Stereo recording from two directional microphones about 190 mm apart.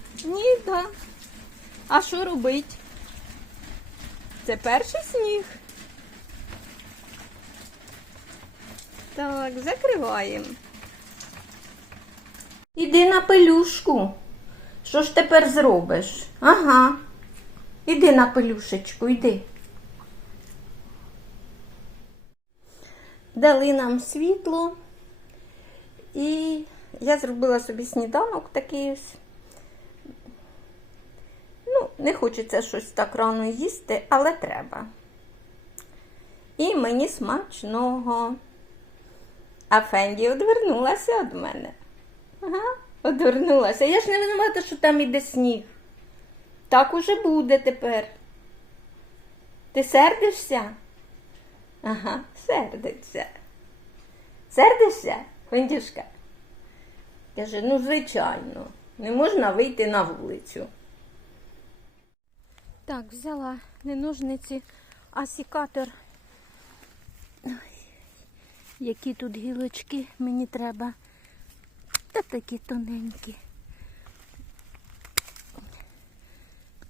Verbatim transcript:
Ні, так. А що робить? Це перший сніг. Так, закриваємо. Іди на пелюшку. Що ж тепер зробиш? Ага. Іди на пелюшечку, іди. Дали нам світло. І я зробила собі сніданок такий ось. Ну, не хочеться щось так рано їсти, але треба. І мені смачного. А Фенді одвернулася від мене. Ага, одвернулася. Я ж не винувата, що там іде сніг. Так уже буде тепер. Ти сердишся? Ага, сердиться. Сердишся, Фендюшка? Каже, ну звичайно, не можна вийти на вулицю. Так, взяла не ножниці, а сікатор. Ой, які тут гілочки мені треба. Та такі тоненькі.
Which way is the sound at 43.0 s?
10° left (ahead or behind).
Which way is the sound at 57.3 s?
15° left (ahead or behind).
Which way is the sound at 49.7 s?
10° left (ahead or behind).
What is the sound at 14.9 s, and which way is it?
Speech, 15° left (ahead or behind).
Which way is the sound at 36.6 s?
10° left (ahead or behind).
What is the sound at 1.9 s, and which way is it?
Speech, 15° left (ahead or behind).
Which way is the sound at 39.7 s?
10° left (ahead or behind).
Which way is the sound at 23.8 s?
40° left (ahead or behind).